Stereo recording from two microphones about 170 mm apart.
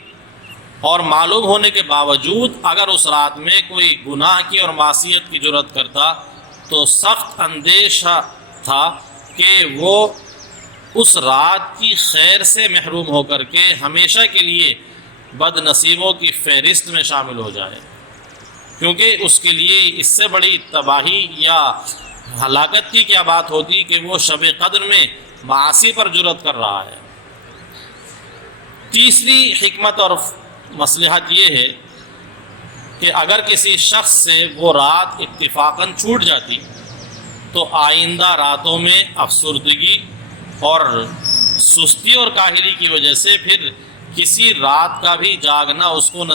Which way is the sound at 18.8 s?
25° right (ahead or behind).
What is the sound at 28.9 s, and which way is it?
A man's voice, 35° right (ahead or behind).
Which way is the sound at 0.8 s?
25° right (ahead or behind).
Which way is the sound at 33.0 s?
30° right (ahead or behind).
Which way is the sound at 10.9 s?
30° right (ahead or behind).